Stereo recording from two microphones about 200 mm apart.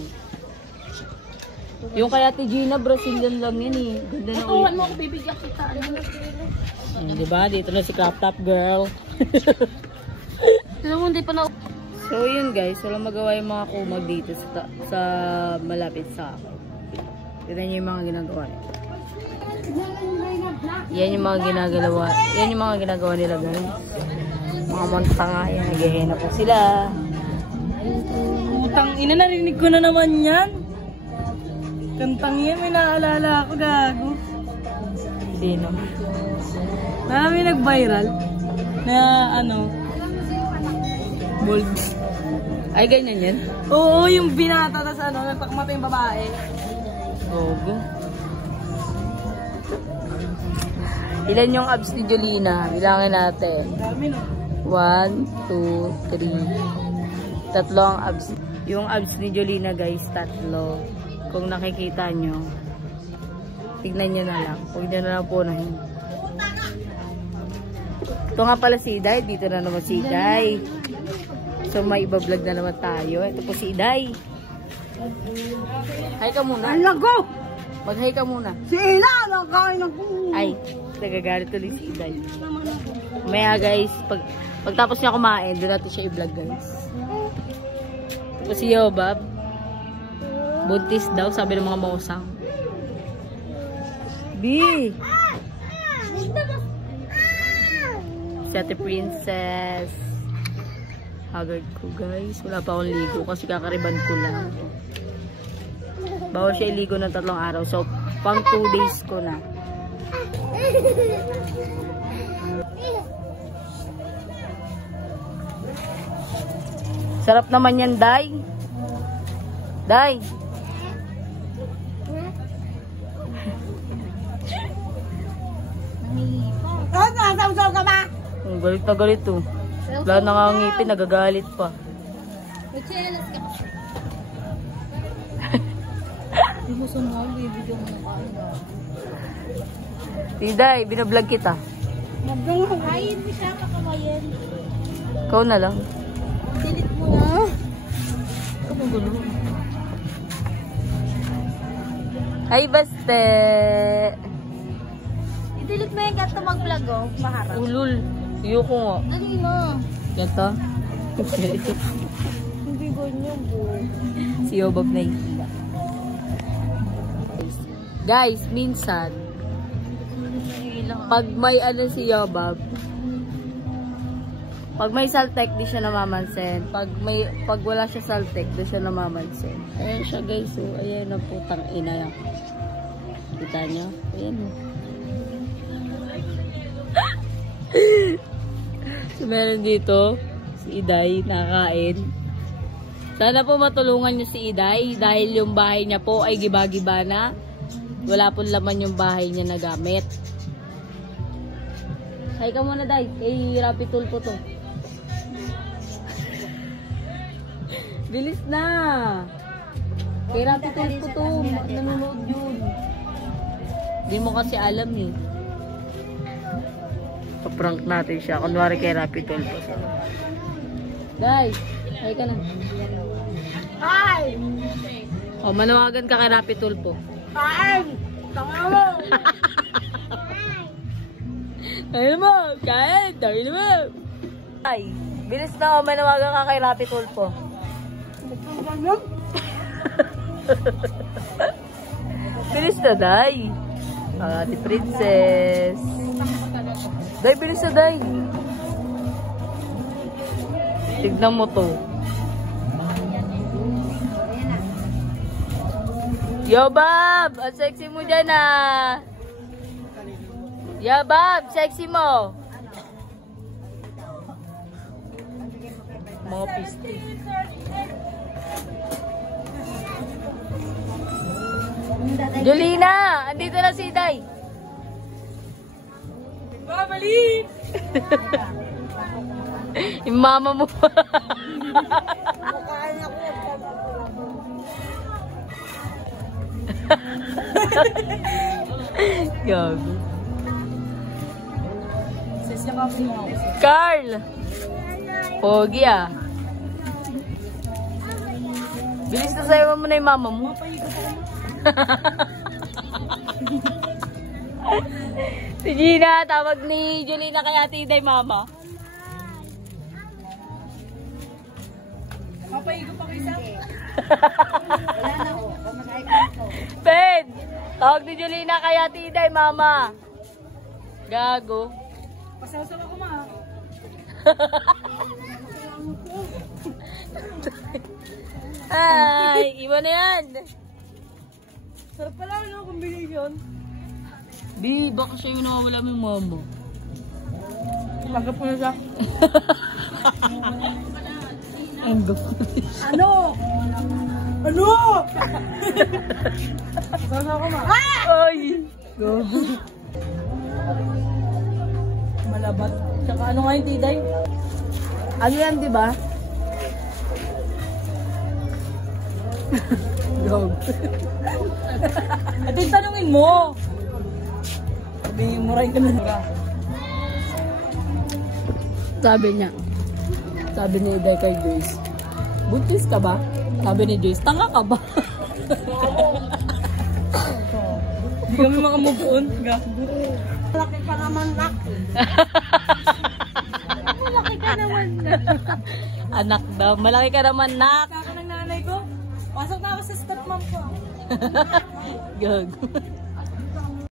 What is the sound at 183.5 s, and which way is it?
Speech, 25° left (ahead or behind).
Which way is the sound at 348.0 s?
10° left (ahead or behind).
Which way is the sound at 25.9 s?
10° right (ahead or behind).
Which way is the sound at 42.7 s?
50° right (ahead or behind).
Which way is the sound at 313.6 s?
15° right (ahead or behind).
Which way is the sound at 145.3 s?
15° right (ahead or behind).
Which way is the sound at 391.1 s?
30° right (ahead or behind).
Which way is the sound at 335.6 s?
30° left (ahead or behind).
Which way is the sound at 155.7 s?
5° left (ahead or behind).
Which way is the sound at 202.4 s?
25° left (ahead or behind).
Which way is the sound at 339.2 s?
25° left (ahead or behind).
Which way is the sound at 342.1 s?
30° left (ahead or behind).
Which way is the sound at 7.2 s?
30° left (ahead or behind).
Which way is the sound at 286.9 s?
5° right (ahead or behind).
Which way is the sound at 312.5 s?
50° right (ahead or behind).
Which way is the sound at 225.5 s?
45° left (ahead or behind).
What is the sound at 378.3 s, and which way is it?
Speech, 55° right (ahead or behind).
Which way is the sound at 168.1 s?
20° left (ahead or behind).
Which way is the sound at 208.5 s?
20° left (ahead or behind).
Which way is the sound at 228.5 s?
50° left (ahead or behind).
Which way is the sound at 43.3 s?
15° right (ahead or behind).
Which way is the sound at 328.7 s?
15° right (ahead or behind).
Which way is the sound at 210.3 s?
20° left (ahead or behind).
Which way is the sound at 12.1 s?
5° left (ahead or behind).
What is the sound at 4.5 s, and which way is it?
Speech, 20° left (ahead or behind).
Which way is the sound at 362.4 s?
15° right (ahead or behind).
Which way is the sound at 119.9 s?
10° right (ahead or behind).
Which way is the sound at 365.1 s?
15° right (ahead or behind).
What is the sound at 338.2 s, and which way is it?
Speech, 10° right (ahead or behind).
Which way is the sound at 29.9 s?
50° right (ahead or behind).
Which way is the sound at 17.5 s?
10° left (ahead or behind).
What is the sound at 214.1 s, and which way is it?
Speech, 20° left (ahead or behind).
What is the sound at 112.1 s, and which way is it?
Music, 50° right (ahead or behind).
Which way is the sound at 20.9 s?
Centre (ahead or behind).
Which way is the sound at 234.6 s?
10° right (ahead or behind).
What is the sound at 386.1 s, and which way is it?
Speech, 30° right (ahead or behind).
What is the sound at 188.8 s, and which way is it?
A woman's voice, 15° left (ahead or behind).